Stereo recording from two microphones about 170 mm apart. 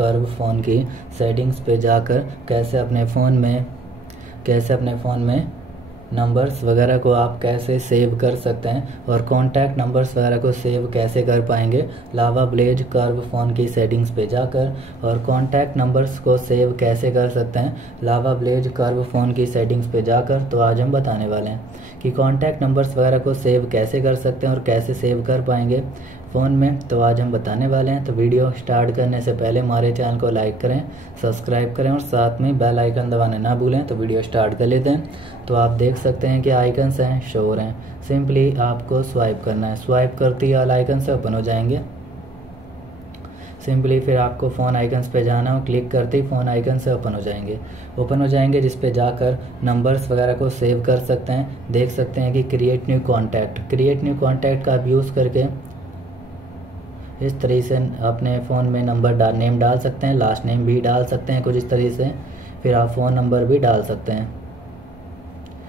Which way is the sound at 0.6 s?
55° right (ahead or behind).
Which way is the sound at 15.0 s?
50° right (ahead or behind).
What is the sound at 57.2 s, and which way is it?
Speech, 50° right (ahead or behind).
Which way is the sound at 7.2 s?
35° right (ahead or behind).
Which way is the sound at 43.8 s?
45° right (ahead or behind).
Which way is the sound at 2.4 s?
35° right (ahead or behind).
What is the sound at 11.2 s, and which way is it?
Speech, 50° right (ahead or behind).